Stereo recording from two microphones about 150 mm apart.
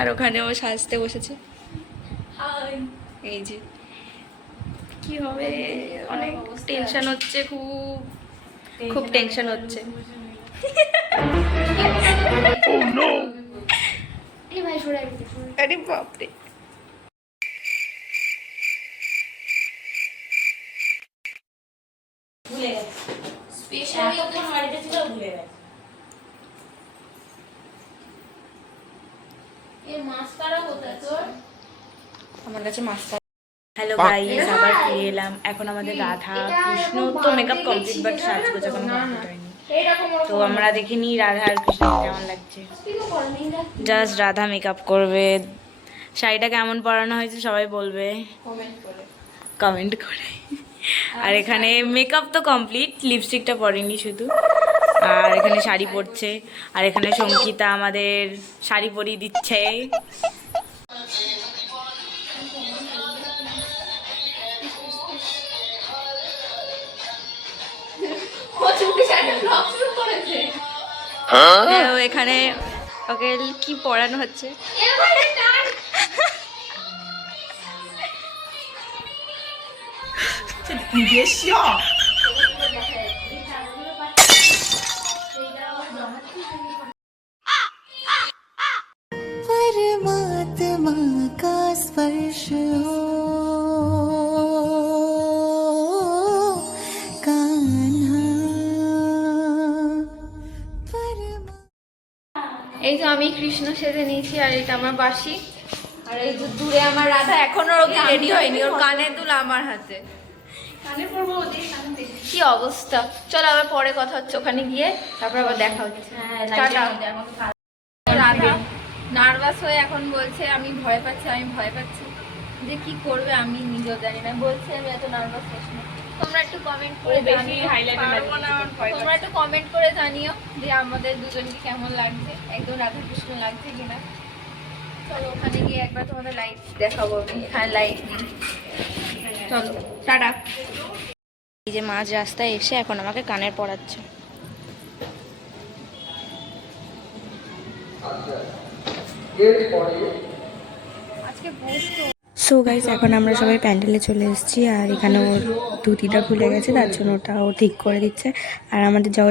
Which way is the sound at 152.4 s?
90° left.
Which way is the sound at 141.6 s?
15° right (ahead or behind).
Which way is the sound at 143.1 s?
Centre (ahead or behind).